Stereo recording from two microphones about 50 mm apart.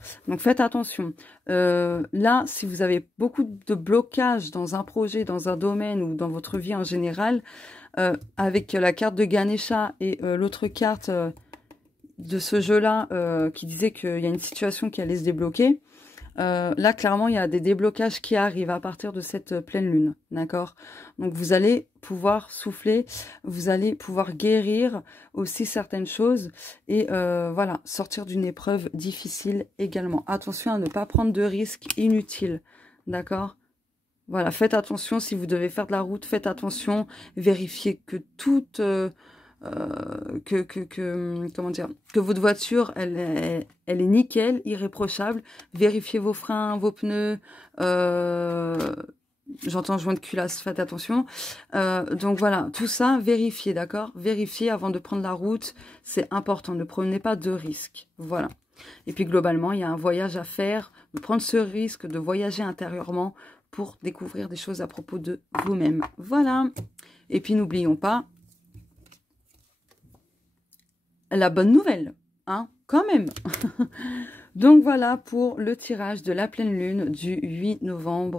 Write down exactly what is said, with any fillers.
Donc faites attention. Euh, là, si vous avez beaucoup de blocages dans un projet, dans un domaine ou dans votre vie en général, euh, avec la carte de Ganesha et euh, l'autre carte euh, de ce jeu-là euh, qui disait qu'il y a une situation qui allait se débloquer, euh, là, clairement, il y a des déblocages qui arrivent à partir de cette pleine lune. D'accord? Donc, vous allez pouvoir souffler, vous allez pouvoir guérir aussi certaines choses et euh, voilà, sortir d'une épreuve difficile également. Attention à ne pas prendre de risques inutiles. D'accord? Voilà, faites attention si vous devez faire de la route, faites attention, vérifiez que toute... Euh, Euh, que, que, que, comment dire, que votre voiture, elle, elle, elle est nickel, irréprochable. Vérifiez vos freins, vos pneus. Euh, J'entends joint de culasse, faites attention. Euh, donc voilà, tout ça, vérifiez, d'accord? Vérifiez avant de prendre la route, c'est important. Ne prenez pas de risques. Voilà. Et puis globalement, il y a un voyage à faire, de prendre ce risque de voyager intérieurement pour découvrir des choses à propos de vous-même. Voilà. Et puis n'oublions pas la bonne nouvelle, hein, quand même. Donc voilà pour le tirage de la pleine lune du huit novembre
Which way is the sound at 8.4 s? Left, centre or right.
Centre.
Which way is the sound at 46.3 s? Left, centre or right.
Left.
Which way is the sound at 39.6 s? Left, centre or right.
Centre.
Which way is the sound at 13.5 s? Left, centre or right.
Left.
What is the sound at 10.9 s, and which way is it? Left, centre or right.
Speech, left.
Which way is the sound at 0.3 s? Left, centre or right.
Left.